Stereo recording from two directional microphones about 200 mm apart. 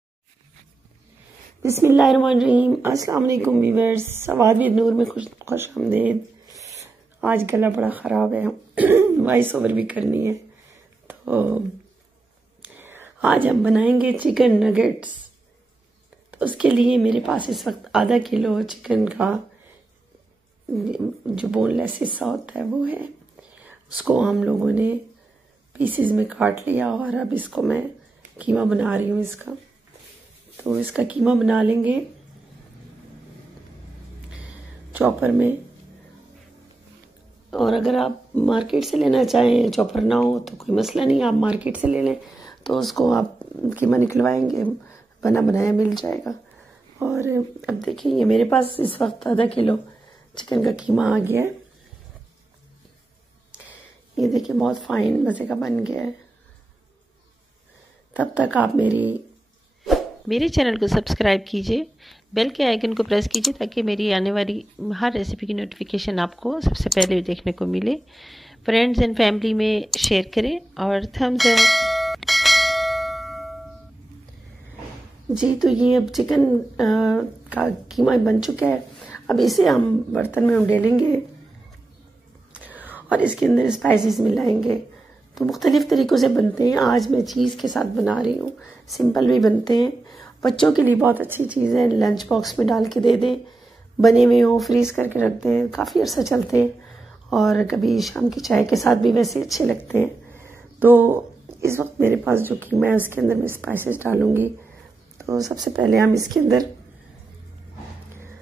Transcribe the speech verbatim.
बिस्मिल्लाहिर्रहमानिर्रहीम। अस्सलाम वालेकुम व्यूअर्स, सवाद विद नूर में खुश खुश आमदीद। आज गला बड़ा ख़राब है, वॉइस ओवर भी करनी है, तो आज हम बनाएंगे चिकन नगेट्स। तो उसके लिए मेरे पास इस वक्त आधा किलो चिकन का जो बोनलेस हिस्सा होता है वो है। उसको हम लोगों ने पीसेस में काट लिया और अब इसको मैं कीमा बना रही हूँ इसका। तो इसका कीमा बना लेंगे चॉपर में, और अगर आप मार्केट से लेना चाहें, चॉपर ना हो तो कोई मसला नहीं, आप मार्केट से ले लें तो उसको आप कीमा निकलवाएंगे, बना बनाया मिल जाएगा। और अब देखिए ये मेरे पास इस वक्त आधा किलो चिकन का कीमा आ गया है। ये देखिए बहुत फाइन मज़े का बन गया है। तब तक आप मेरी मेरे चैनल को सब्सक्राइब कीजिए, बेल के आइकन को प्रेस कीजिए ताकि मेरी आने वाली हर रेसिपी की नोटिफिकेशन आपको सबसे पहले देखने को मिले। फ्रेंड्स एंड फैमिली में शेयर करें और थम्स अप। जी तो ये अब चिकन का कीमा बन चुका है। अब इसे हम बर्तन में उंडेलेंगे और इसके अंदर स्पाइसेस मिलाएंगे। तो मुख्तलिफ तरीक़ों से बनते हैं। आज मैं चीज़ के साथ बना रही हूँ, सिंपल भी बनते हैं। बच्चों के लिए बहुत अच्छी चीज़ है, लंच बॉक्स में डाल के दे दें, बने हुए हों, फ्रीज़ करके रख दें, काफ़ी अर्सा चलते हैं और कभी शाम की चाय के साथ भी वैसे अच्छे लगते हैं। तो इस वक्त मेरे पास जो कीमा है उसके अंदर मैं स्पाइसेस डालूँगी। तो सबसे पहले हम इसके अंदर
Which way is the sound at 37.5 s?
Centre (ahead or behind).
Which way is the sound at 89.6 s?
20° left (ahead or behind).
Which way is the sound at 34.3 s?
10° right (ahead or behind).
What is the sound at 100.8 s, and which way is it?
Speech, 10° right (ahead or behind).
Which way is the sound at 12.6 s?
10° right (ahead or behind).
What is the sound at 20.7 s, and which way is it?
Speech, 5° right (ahead or behind).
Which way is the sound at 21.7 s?
5° right (ahead or behind).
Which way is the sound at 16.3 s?
5° right (ahead or behind).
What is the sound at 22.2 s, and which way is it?
A woman's voice, 5° right (ahead or behind).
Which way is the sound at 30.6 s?
10° right (ahead or behind).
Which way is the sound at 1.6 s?
10° right (ahead or behind).